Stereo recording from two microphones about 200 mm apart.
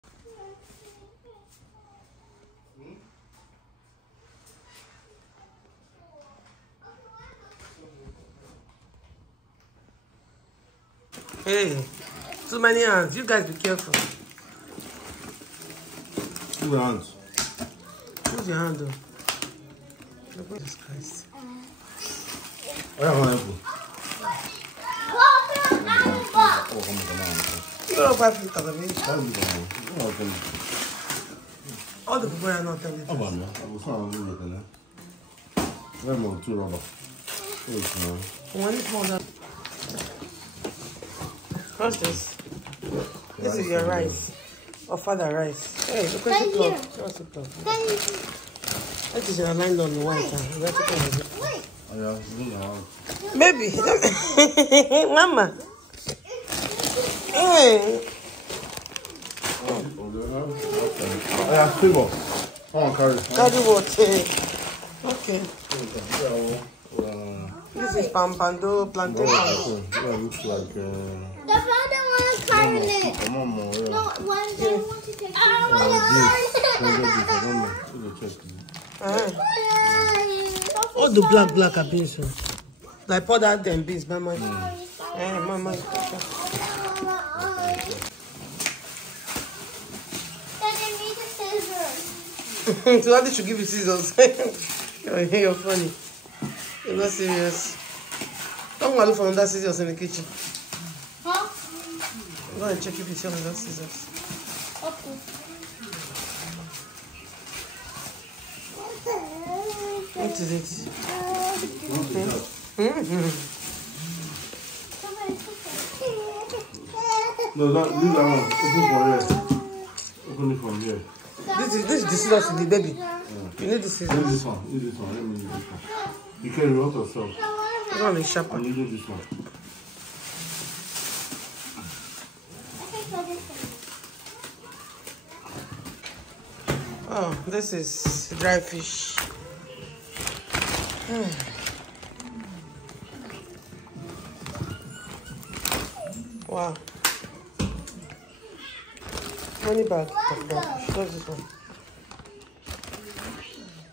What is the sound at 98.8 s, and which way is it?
A man's voice, centre (ahead or behind).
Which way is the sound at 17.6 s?
20° left (ahead or behind).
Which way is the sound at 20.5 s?
15° left (ahead or behind).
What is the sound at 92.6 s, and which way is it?
A man's voice, 5° left (ahead or behind).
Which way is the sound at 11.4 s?
5° left (ahead or behind).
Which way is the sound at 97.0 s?
Centre (ahead or behind).